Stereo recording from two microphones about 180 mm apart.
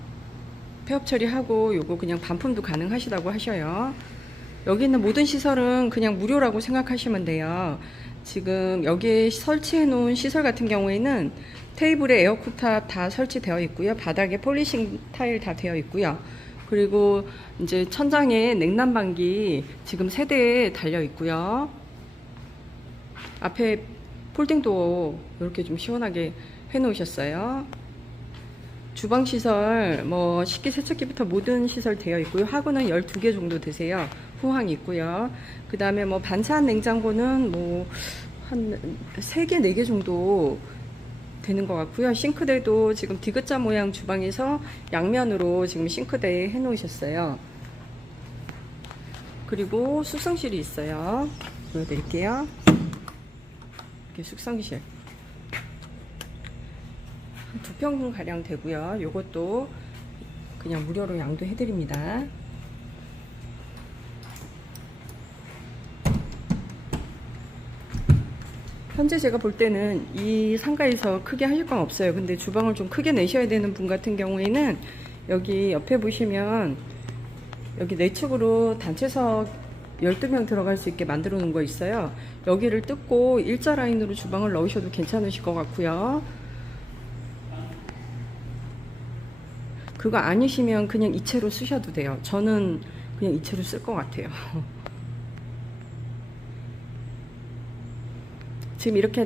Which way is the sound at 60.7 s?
10° left (ahead or behind).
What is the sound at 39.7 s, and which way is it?
Speech, 20° right (ahead or behind).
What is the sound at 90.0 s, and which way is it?
A woman's voice, 5° left (ahead or behind).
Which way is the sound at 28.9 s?
Centre (ahead or behind).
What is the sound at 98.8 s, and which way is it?
Speech, 5° right (ahead or behind).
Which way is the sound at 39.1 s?
10° right (ahead or behind).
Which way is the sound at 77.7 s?
10° right (ahead or behind).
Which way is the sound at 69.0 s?
20° right (ahead or behind).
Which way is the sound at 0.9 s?
Centre (ahead or behind).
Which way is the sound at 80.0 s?
10° left (ahead or behind).